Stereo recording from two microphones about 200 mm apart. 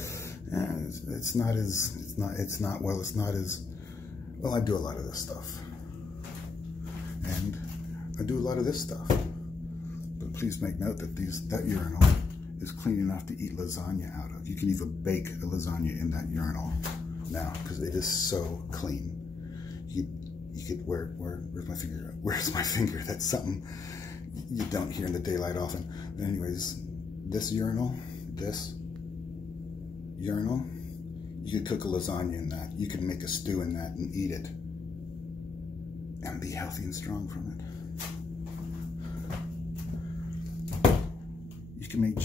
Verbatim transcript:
yeah, it's, it's not as, it's not, it's not, well, it's not as, well, I do a lot of this stuff. And I do a lot of this stuff. But please make note that these, that urinal is clean enough to eat lasagna out of. You can even bake a lasagna in that urinal now, because it is so clean. You, you could, where, where, where's my finger? Where's my finger? That's something you don't hear in the daylight often. But anyways, this urinal, this urinal, you could cook a lasagna in that. You could make a stew in that and eat it and be healthy and strong from it. You can make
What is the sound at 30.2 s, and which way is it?
Speech, 25° left (ahead or behind).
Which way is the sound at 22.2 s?
20° left (ahead or behind).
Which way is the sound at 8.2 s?
20° left (ahead or behind).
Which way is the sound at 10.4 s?
10° left (ahead or behind).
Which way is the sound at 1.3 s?
15° left (ahead or behind).